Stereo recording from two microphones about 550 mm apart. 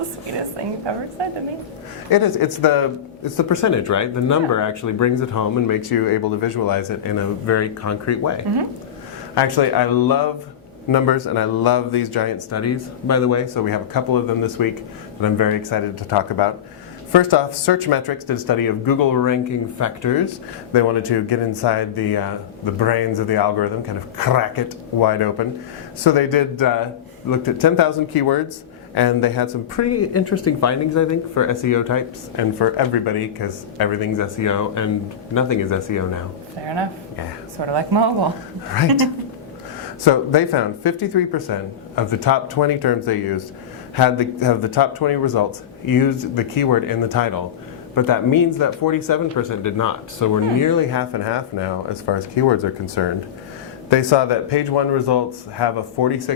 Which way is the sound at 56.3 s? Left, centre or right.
Left.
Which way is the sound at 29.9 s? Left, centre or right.
Left.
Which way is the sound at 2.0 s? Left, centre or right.
Left.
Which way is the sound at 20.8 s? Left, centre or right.
Left.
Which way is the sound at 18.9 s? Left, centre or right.
Left.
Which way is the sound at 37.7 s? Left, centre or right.
Right.